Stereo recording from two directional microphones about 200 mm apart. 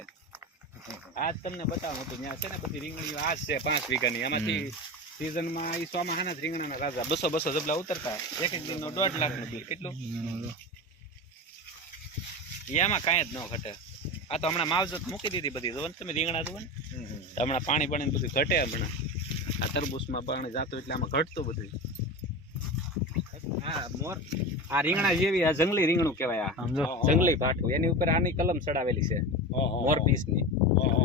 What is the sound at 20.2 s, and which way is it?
Speech, 50° left (ahead or behind).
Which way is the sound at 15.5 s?
20° left (ahead or behind).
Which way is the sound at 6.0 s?
55° left (ahead or behind).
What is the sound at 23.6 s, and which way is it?
Speech, 15° right (ahead or behind).